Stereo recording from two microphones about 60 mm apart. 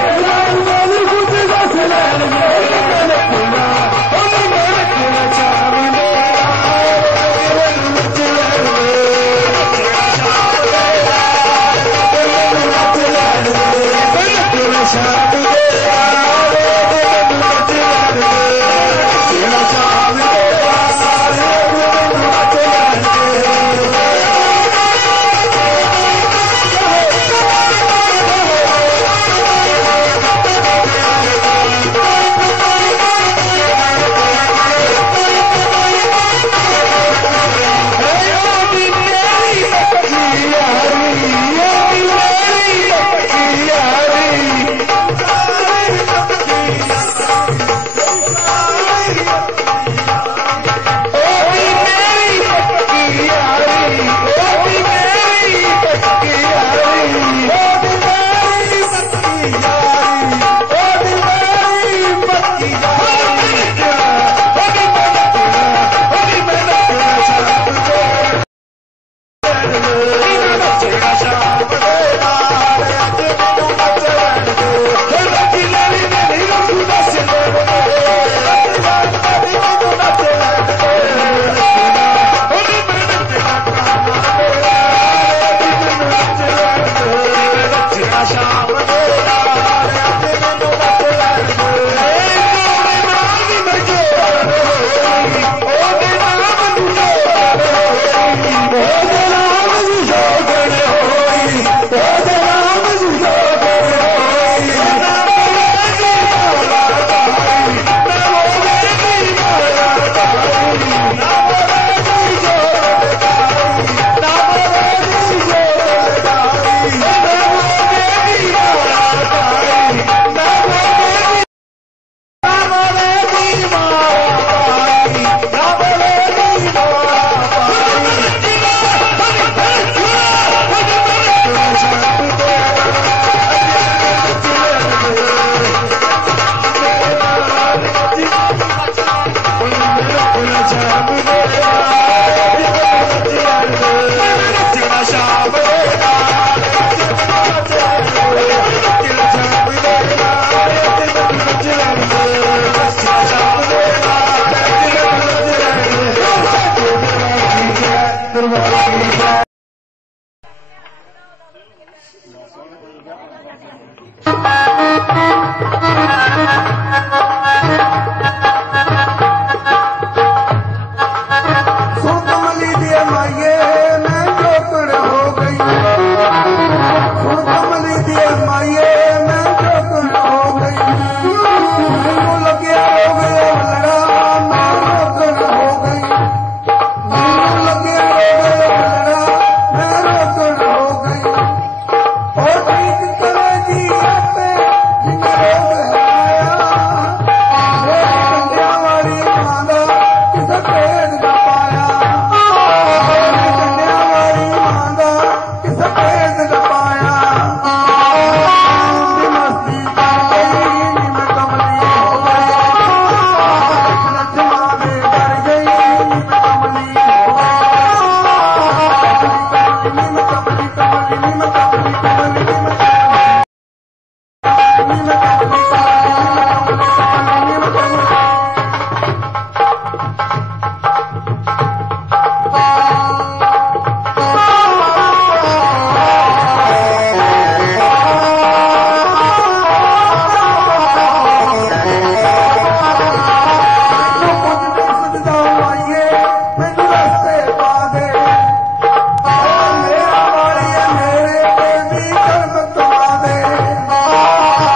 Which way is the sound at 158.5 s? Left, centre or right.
Left.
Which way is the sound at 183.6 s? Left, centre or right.
Left.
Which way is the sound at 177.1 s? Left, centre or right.
Left.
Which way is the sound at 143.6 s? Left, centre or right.
Left.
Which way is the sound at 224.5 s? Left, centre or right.
Centre.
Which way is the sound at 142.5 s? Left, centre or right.
Left.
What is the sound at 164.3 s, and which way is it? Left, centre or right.
Music, centre.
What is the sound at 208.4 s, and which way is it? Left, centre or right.
Music, centre.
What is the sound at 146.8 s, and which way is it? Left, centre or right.
Music, left.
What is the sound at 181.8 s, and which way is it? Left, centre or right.
Tabla, centre.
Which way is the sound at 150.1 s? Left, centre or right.
Left.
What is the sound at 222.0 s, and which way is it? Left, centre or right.
Music, centre.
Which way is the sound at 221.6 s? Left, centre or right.
Left.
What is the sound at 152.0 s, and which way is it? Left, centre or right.
Music, left.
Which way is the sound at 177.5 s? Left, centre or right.
Centre.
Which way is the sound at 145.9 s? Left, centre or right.
Left.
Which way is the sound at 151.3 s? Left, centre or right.
Left.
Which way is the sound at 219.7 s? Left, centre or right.
Left.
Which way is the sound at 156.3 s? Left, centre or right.
Left.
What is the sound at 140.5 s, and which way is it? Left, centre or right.
Music, left.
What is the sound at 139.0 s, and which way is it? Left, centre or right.
Tabla, left.